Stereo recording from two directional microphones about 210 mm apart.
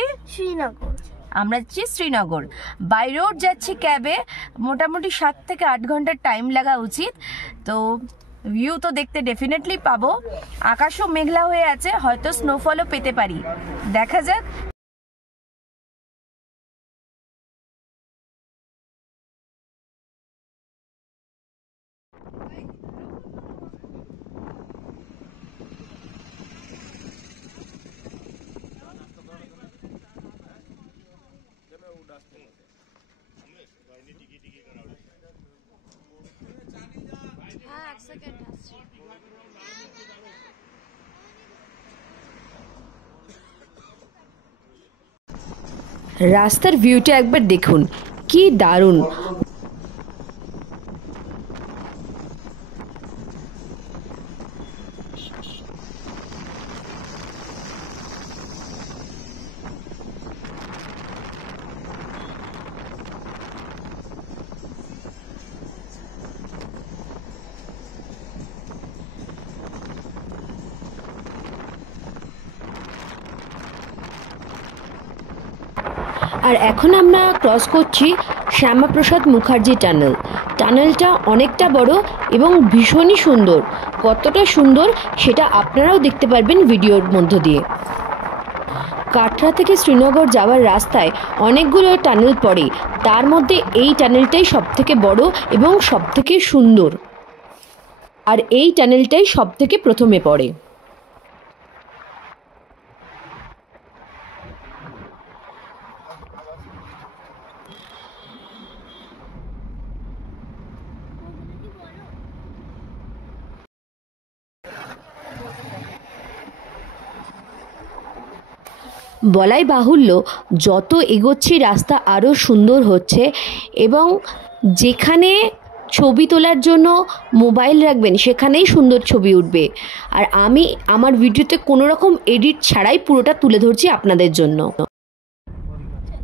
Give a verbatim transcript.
শ্রীনগর। আমরা যাচ্ছি Srinagar. By road যাচ্ছি ক্যাবে, মোটামুটি সাত থেকে আট ঘন্টার টাইম লাগা উচিত। তো ভিউ তো দেখতে ডেফিনেটলি পাবো, আকাশও মেঘলা হয়ে আছে, হয়তো স্নোফলও পেতে পারি, দেখা যাক। রাস্তার ভিউটা একবার দেখুন, কি দারুণ। আর এখন আমরা ক্রস করছি শ্যামাপ্রসাদ মুখার্জি টানেল। টানেলটা অনেকটা বড় এবং ভীষণই সুন্দর। কতটা সুন্দর সেটা আপনারাও দেখতে পারবেন ভিডিওর মধ্য দিয়ে। কাটরা থেকে শ্রীনগর যাওয়ার রাস্তায় অনেকগুলো টানেল পড়ে, তার মধ্যে এই টানেলটাই সবথেকে বড় এবং সবথেকে সুন্দর, আর এই টানেলটাই সবথেকে প্রথমে পড়ে। বলাই বাহুল্য, যত এগোচ্ছি রাস্তা আরও সুন্দর হচ্ছে, এবং যেখানে ছবি তোলার জন্য মোবাইল রাখবেন সেখানেই সুন্দর ছবি উঠবে। আর আমি আমার ভিডিওতে কোনো রকম এডিট ছাড়াই পুরোটা তুলে ধরছি আপনাদের জন্য।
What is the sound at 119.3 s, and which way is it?
A woman's voice, 40° right (ahead or behind).